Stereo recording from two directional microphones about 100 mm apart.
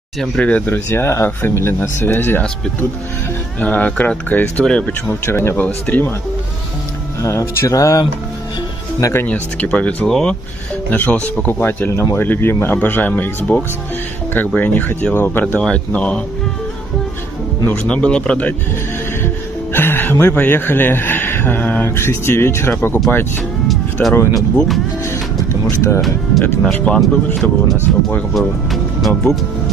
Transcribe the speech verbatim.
Всем привет, друзья! Фэмили на связи, Аспи тут. Краткая история, почему вчера не было стрима. Вчера наконец-таки повезло. Нашелся покупатель на мой любимый, обожаемый Xbox. Как бы я не хотел его продавать, но нужно было продать. Мы поехали к шести вечера покупать второй ноутбук, потому что это наш план был, чтобы у нас у обоих был ноутбук.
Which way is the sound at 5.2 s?
25° left (ahead or behind).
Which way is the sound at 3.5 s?
15° left (ahead or behind).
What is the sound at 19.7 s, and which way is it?
Speech, 20° left (ahead or behind).